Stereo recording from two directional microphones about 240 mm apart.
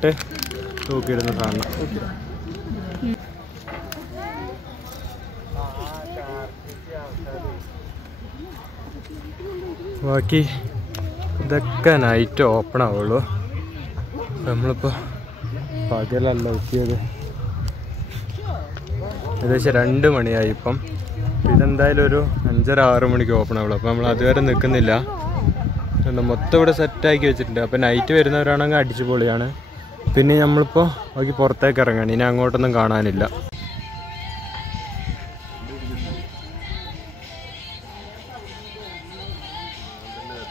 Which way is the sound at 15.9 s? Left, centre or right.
Centre.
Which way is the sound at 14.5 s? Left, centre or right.
Centre.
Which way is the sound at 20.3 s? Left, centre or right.
Centre.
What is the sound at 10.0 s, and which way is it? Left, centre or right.
Speech, centre.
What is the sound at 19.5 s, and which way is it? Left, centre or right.
Speech, centre.